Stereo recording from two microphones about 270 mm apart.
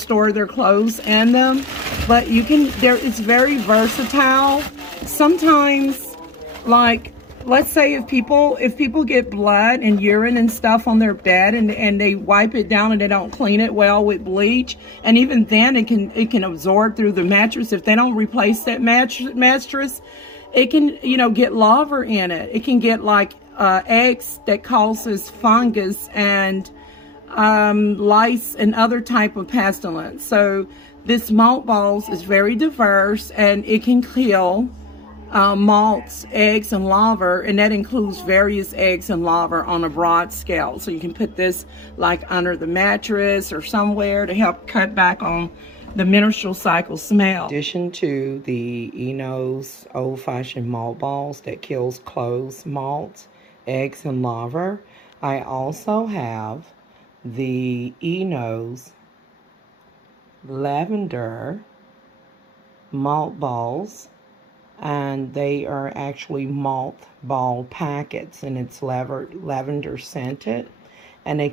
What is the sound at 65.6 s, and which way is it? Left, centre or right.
Mantra, centre.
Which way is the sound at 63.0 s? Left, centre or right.
Centre.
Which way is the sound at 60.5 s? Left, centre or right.
Centre.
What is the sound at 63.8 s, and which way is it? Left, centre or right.
Speech, left.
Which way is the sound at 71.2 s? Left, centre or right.
Centre.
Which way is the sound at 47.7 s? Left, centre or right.
Centre.